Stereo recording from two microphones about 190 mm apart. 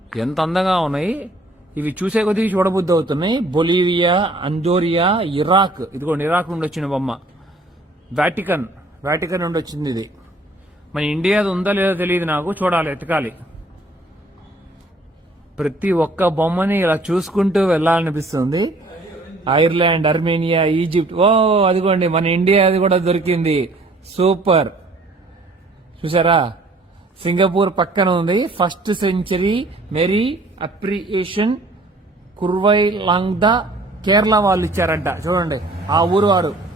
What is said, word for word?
ఎంత అందంగా ఉన్నాయి. ఇవి చూసే కొద్దీ చూడబుద్ధి అవుతున్నాయి. బొలీవియా, అండోరియా, ఇరాక్, ఇదిగోండి ఇరాక్ నుండి వచ్చిన బొమ్మ. వాటికన్, వాటికన్ నుండి వచ్చింది ఇది. మన ఇండియాది ఉందా లేదో తెలియదు నాకు, చూడాలి, ఎతకాలి. ప్రతి ఒక్క బొమ్మని ఇలా చూసుకుంటూ వెళ్లాలనిపిస్తుంది. Ireland, Armenia, Egypt. ఓ అదిగోండి మన ఇండియాది కూడా దొరికింది. సూపర్, చూసారా? సింగపూర్ పక్కన ఉంది. First century merry appreciation కుర్వై లాంగ్దా, Kerala వాళ్ళు ఇచ్చారంట. చూడండి ఆ ఊరు వారు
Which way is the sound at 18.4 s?
20° right (ahead or behind).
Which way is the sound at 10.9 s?
5° right (ahead or behind).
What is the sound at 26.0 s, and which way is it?
A man's voice, 25° right (ahead or behind).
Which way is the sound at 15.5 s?
5° right (ahead or behind).